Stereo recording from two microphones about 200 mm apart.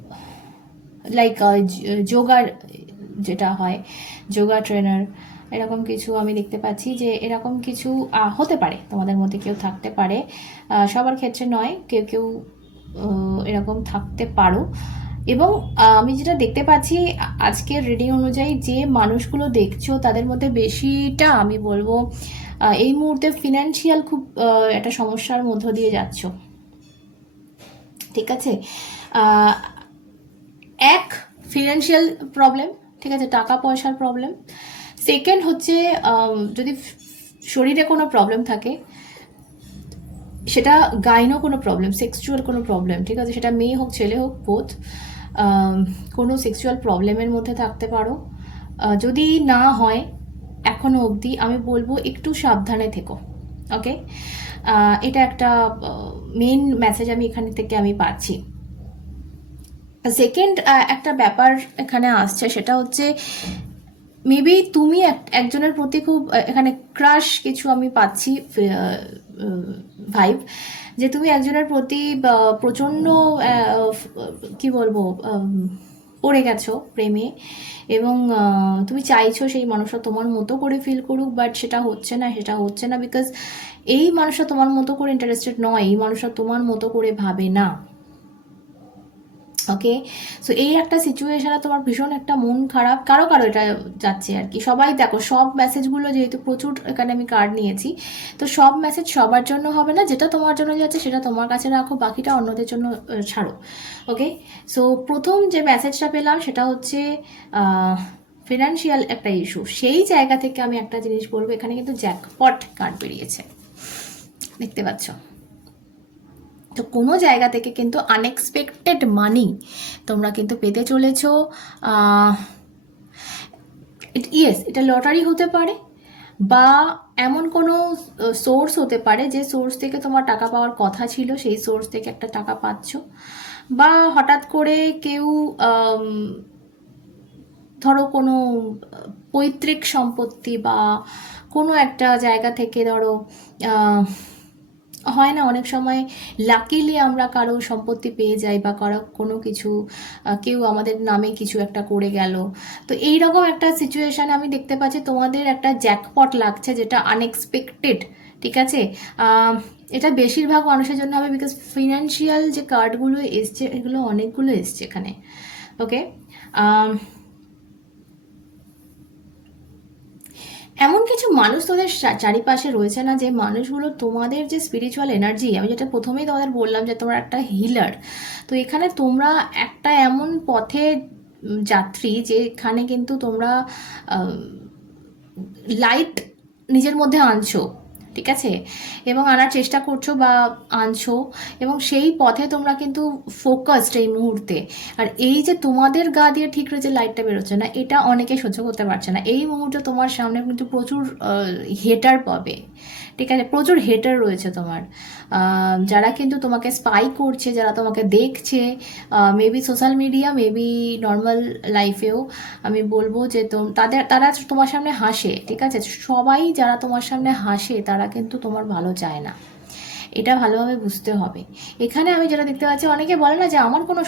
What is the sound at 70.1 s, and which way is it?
Speech, 45° right (ahead or behind).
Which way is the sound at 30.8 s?
45° right (ahead or behind).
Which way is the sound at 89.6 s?
45° right (ahead or behind).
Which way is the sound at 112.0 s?
50° right (ahead or behind).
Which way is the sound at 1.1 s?
40° right (ahead or behind).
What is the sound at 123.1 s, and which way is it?
Gasp, 60° right (ahead or behind).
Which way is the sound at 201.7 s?
50° right (ahead or behind).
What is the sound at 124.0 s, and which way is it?
Speech, 50° right (ahead or behind).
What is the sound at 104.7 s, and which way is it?
A woman's voice, 45° right (ahead or behind).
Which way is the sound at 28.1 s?
40° right (ahead or behind).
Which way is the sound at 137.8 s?
50° right (ahead or behind).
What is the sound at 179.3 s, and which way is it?
A woman's voice, 50° right (ahead or behind).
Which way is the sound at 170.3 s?
45° right (ahead or behind).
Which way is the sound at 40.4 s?
45° right (ahead or behind).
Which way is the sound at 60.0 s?
45° right (ahead or behind).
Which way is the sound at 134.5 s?
50° right (ahead or behind).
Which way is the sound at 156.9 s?
50° right (ahead or behind).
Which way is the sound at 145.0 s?
45° right (ahead or behind).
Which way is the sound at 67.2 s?
50° right (ahead or behind).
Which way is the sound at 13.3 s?
40° right (ahead or behind).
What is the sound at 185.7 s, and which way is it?
A woman's voice, 50° right (ahead or behind).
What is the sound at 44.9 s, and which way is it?
A woman's voice, 45° right (ahead or behind).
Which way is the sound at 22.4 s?
45° right (ahead or behind).